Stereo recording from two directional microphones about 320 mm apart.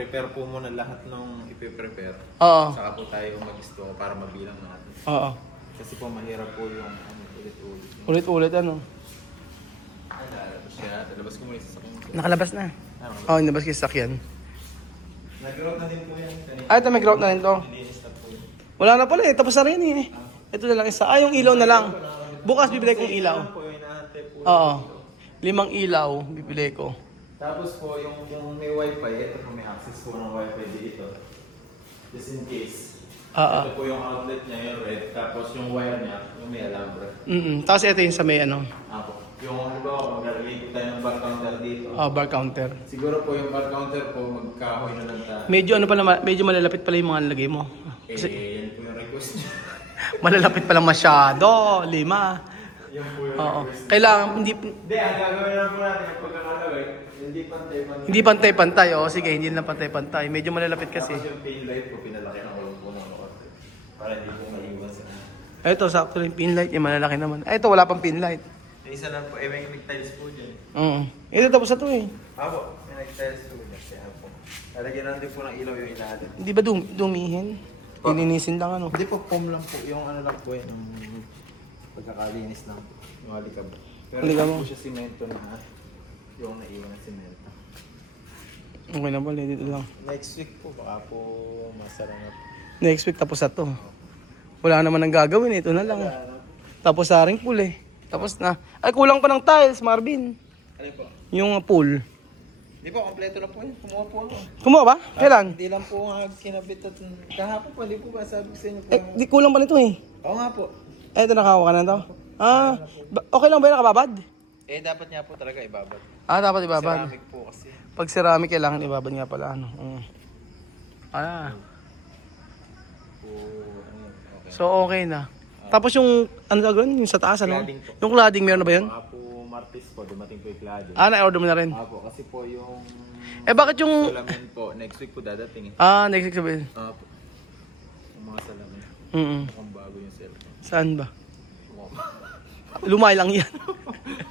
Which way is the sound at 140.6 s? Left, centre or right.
Right.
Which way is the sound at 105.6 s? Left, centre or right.
Right.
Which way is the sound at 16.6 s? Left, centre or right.
Centre.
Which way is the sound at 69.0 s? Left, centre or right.
Centre.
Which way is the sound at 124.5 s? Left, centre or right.
Centre.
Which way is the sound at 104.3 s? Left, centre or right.
Centre.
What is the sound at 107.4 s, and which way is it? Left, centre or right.
Speech, centre.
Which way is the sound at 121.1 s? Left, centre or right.
Centre.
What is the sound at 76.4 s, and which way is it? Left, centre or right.
A man's voice, centre.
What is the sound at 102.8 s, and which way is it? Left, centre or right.
Speech, right.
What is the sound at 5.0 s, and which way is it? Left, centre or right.
A man's voice, right.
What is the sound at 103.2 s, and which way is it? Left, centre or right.
A man's voice, right.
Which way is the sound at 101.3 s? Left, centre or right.
Centre.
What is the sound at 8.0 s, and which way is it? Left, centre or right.
A man's voice, right.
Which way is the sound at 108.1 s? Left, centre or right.
Right.